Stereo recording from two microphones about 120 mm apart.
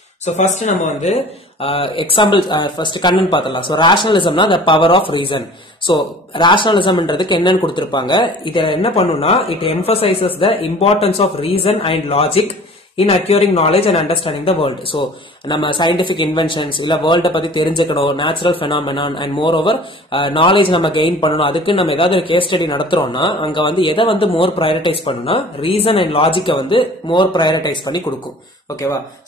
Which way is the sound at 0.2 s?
70° left (ahead or behind).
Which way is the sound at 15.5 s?
45° left (ahead or behind).